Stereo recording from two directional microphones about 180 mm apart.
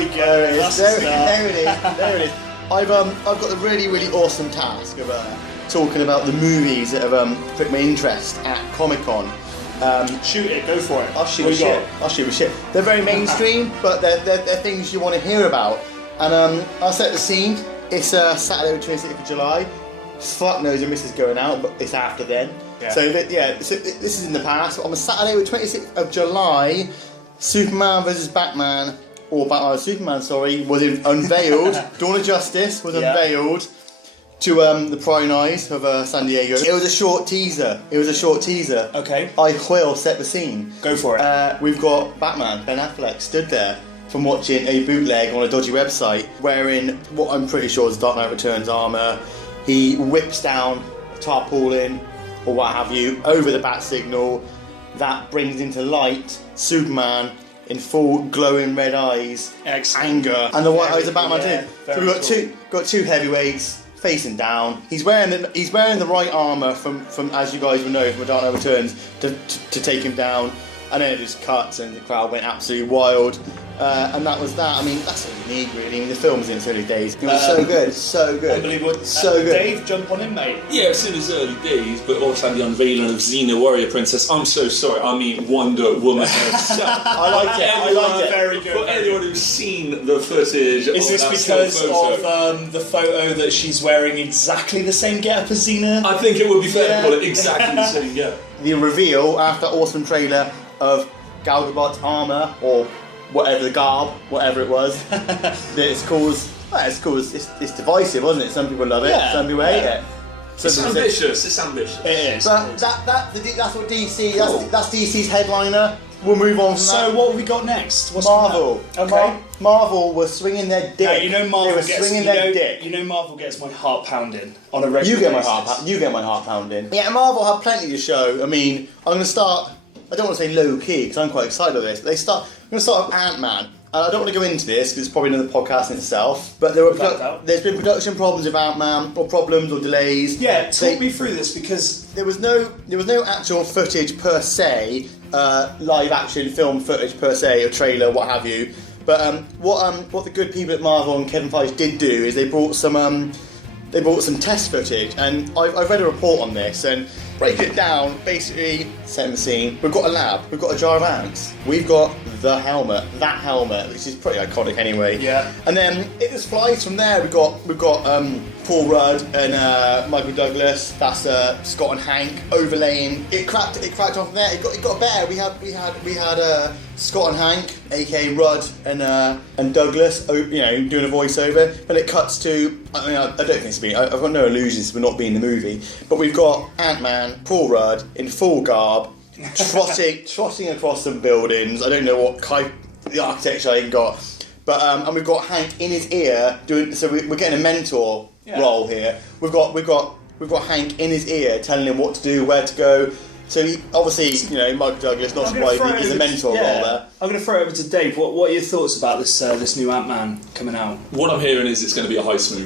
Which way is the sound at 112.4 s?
30° left (ahead or behind).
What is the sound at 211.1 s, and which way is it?
Speech, 40° right (ahead or behind).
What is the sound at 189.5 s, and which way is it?
A man's voice, 35° left (ahead or behind).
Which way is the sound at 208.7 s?
30° left (ahead or behind).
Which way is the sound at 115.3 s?
20° left (ahead or behind).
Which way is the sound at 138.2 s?
30° left (ahead or behind).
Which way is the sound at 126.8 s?
20° left (ahead or behind).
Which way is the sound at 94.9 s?
30° left (ahead or behind).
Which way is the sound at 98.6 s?
20° left (ahead or behind).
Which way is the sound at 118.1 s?
30° left (ahead or behind).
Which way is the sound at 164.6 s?
30° left (ahead or behind).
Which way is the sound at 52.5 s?
20° left (ahead or behind).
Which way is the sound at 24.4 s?
25° left (ahead or behind).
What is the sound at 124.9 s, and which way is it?
A man's voice, 20° left (ahead or behind).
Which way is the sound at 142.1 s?
35° left (ahead or behind).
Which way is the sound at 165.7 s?
30° left (ahead or behind).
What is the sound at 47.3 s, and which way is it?
Speech, 20° left (ahead or behind).